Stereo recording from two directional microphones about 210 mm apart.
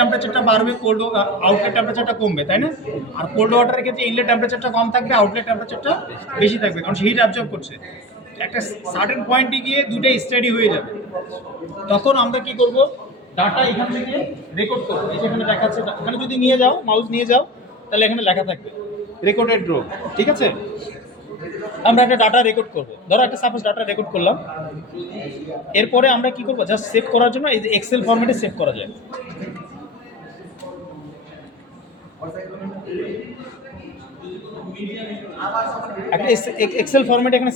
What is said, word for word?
টেম্পারেচারটা বাড়বে, cold outlet টেম্পারেচারটা কমবে, তাই না? আর কোল্ড ওয়াটারের ক্ষেত্রে ইনলেট টেম্পারেচারটা কম থাকবে, আউটলেট টেম্পারেচারটা বেশি থাকবে, কারণ সে হিট অ্যাবজর্ব করছে। একটা সার্টেন পয়েন্টে গিয়ে দুটাই স্টাডি হয়ে যাবে। তখন আমরা কি করব, ডাটা এখান থেকে রেকর্ড করবো। এই যে এখানে দেখাচ্ছে, এখানে যদি নিয়ে যাও, মাউস নিয়ে যাও, তাহলে এখানে লেখা থাকবে রেকর্ডেড রো, ঠিক আছে? আমরা একটা ডাটা রেকর্ড করবো, ধরো একটা সাপোজ ডাটা রেকর্ড করলাম। এরপরে আমরা কি করবো, জাস্ট সেভ করার জন্য এই যে এক্সেল ফরম্যাটে সেভ করা যায়। একটা এক্সেল ফরম্যাটে এখানে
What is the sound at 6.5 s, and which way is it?
A man's voice, 30° left (ahead or behind).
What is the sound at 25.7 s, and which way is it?
Speech, 40° left (ahead or behind).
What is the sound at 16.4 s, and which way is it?
A man's voice, 40° left (ahead or behind).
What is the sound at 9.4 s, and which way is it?
A man's voice, 25° left (ahead or behind).